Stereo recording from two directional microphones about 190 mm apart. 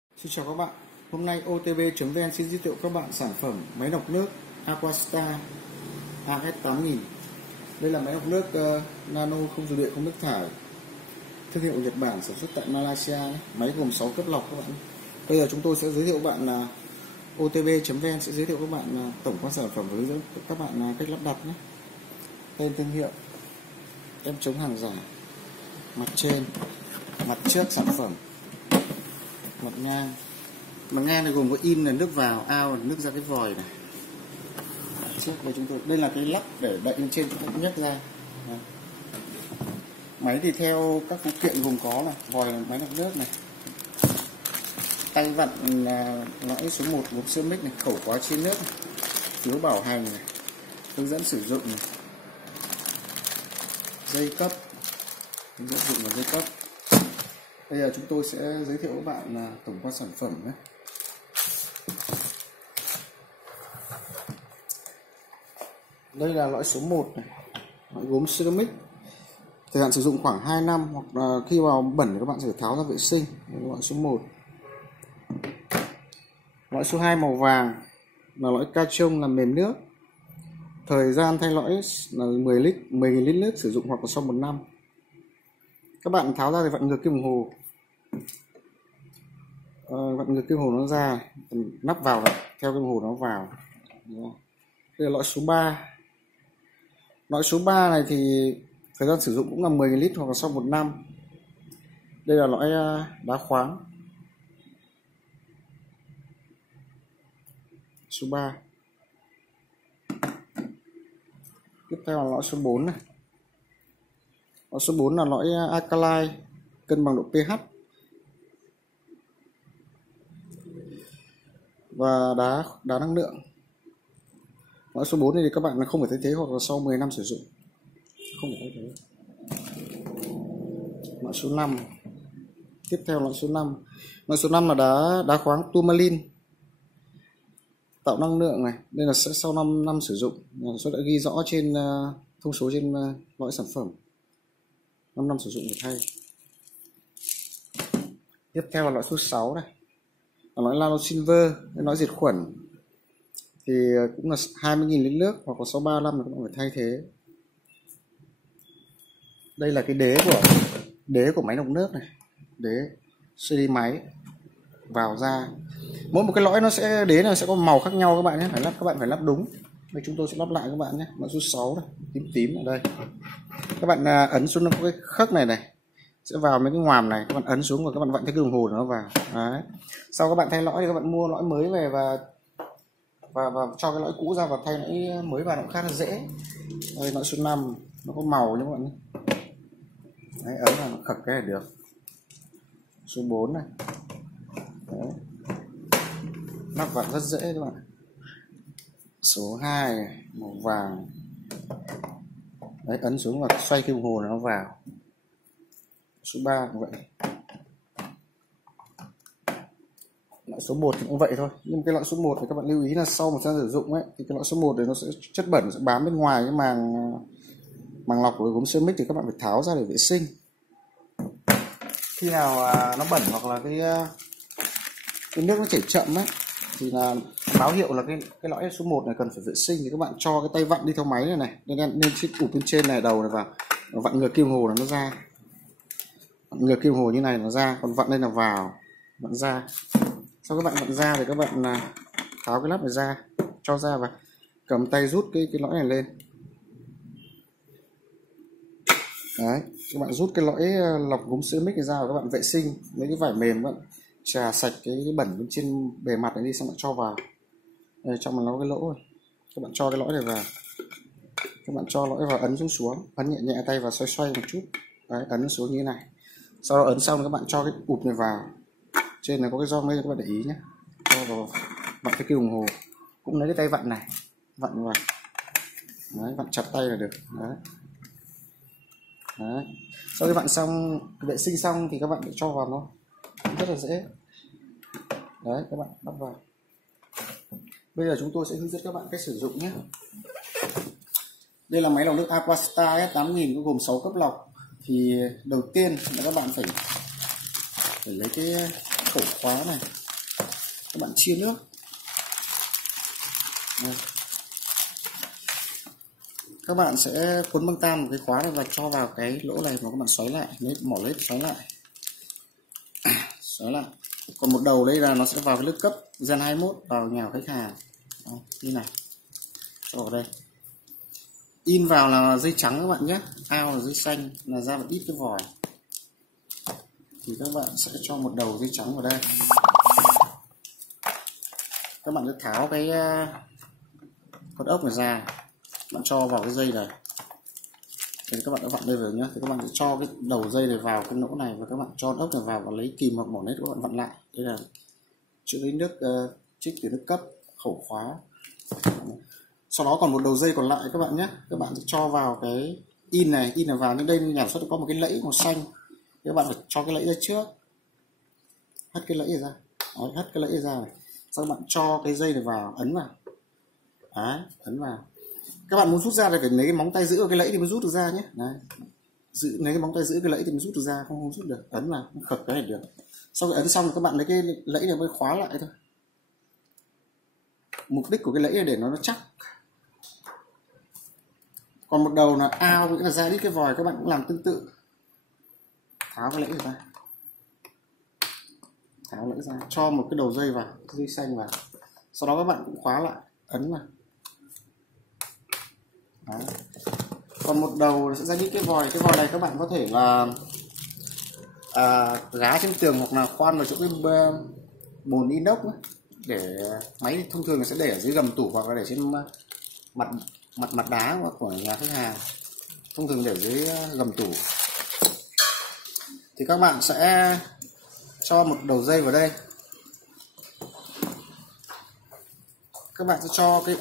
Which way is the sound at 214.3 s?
Centre (ahead or behind).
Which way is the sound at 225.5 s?
20° right (ahead or behind).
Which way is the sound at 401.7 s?
45° left (ahead or behind).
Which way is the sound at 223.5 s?
25° right (ahead or behind).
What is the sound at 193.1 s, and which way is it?
Speech, 10° left (ahead or behind).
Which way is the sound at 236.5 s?
20° right (ahead or behind).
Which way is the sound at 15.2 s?
35° left (ahead or behind).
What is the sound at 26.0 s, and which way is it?
Speech, 35° left (ahead or behind).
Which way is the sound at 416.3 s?
45° left (ahead or behind).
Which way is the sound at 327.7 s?
45° left (ahead or behind).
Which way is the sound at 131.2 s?
Centre (ahead or behind).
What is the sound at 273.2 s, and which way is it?
Speech, 15° right (ahead or behind).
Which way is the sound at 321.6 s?
50° left (ahead or behind).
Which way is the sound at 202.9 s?
20° left (ahead or behind).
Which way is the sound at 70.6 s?
20° left (ahead or behind).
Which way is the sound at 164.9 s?
Centre (ahead or behind).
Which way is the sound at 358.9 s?
40° left (ahead or behind).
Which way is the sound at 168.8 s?
20° right (ahead or behind).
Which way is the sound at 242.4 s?
10° right (ahead or behind).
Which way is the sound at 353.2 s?
40° left (ahead or behind).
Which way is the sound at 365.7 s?
45° left (ahead or behind).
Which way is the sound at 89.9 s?
10° left (ahead or behind).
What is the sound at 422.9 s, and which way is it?
Speech, 55° left (ahead or behind).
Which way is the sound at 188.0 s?
15° left (ahead or behind).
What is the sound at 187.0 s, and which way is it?
Speech, centre (ahead or behind).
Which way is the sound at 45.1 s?
45° left (ahead or behind).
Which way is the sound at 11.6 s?
40° left (ahead or behind).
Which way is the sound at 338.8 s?
45° left (ahead or behind).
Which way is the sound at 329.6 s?
45° left (ahead or behind).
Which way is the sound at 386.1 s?
40° left (ahead or behind).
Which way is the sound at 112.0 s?
5° left (ahead or behind).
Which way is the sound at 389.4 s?
40° left (ahead or behind).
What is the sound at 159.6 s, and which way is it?
Speech, 20° right (ahead or behind).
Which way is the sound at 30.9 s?
45° left (ahead or behind).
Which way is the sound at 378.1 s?
35° left (ahead or behind).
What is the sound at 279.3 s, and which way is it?
Speech, 10° right (ahead or behind).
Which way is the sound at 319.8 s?
50° left (ahead or behind).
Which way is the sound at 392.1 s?
45° left (ahead or behind).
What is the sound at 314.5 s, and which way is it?
Speech, 50° left (ahead or behind).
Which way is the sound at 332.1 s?
50° left (ahead or behind).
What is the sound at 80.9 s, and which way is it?
Speech, 10° left (ahead or behind).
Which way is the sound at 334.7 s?
50° left (ahead or behind).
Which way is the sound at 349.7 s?
40° left (ahead or behind).